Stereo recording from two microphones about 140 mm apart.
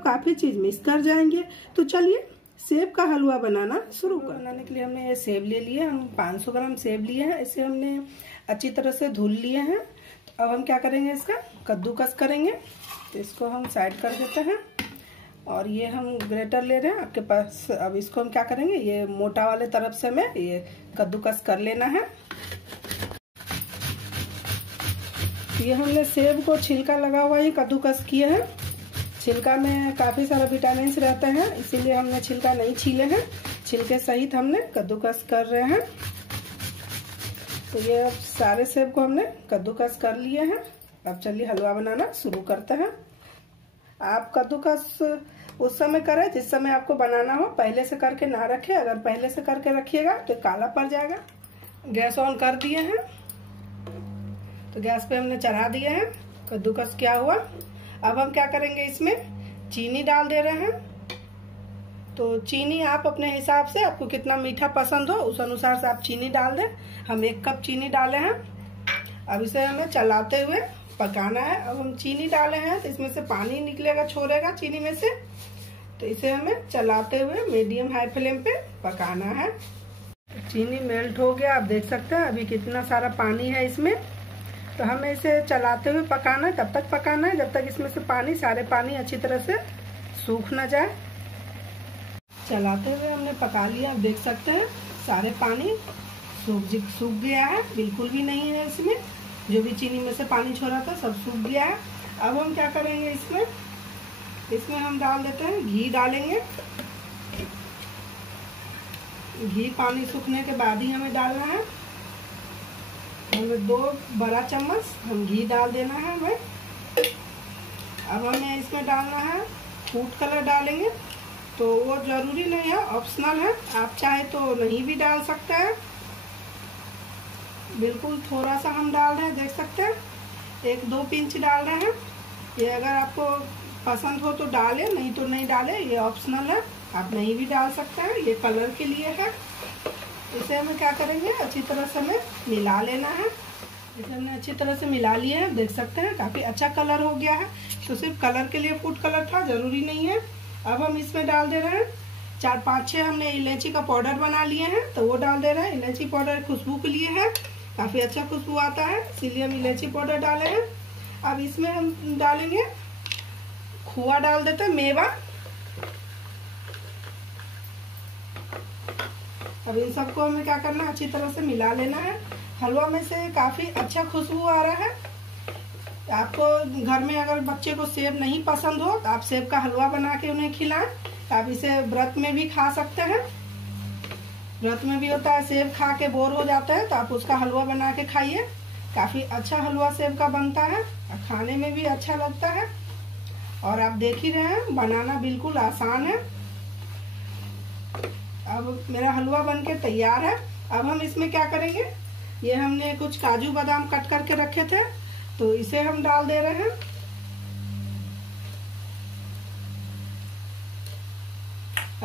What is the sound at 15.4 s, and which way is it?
Speech, 70° left (ahead or behind).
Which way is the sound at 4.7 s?
90° left.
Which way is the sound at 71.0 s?
60° right (ahead or behind).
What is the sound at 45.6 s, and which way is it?
A woman's voice, 90° left.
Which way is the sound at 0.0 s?
35° left (ahead or behind).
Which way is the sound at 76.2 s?
65° right (ahead or behind).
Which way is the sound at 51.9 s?
65° right (ahead or behind).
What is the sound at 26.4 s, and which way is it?
A woman's voice, 85° left.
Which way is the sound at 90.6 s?
10° left (ahead or behind).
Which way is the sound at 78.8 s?
45° right (ahead or behind).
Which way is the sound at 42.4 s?
85° left.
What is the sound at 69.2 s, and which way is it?
Speech, 60° right (ahead or behind).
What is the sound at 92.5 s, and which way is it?
A woman's voice, 55° right (ahead or behind).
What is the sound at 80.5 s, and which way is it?
Speech, 5° left (ahead or behind).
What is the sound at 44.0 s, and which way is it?
Speech, 75° left (ahead or behind).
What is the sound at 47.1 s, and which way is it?
Speech, 85° left.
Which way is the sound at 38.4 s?
90° left.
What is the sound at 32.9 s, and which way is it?
Speech, 90° left.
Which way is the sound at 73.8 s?
90° right.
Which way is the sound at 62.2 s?
60° right (ahead or behind).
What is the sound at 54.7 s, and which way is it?
Speech, 75° right (ahead or behind).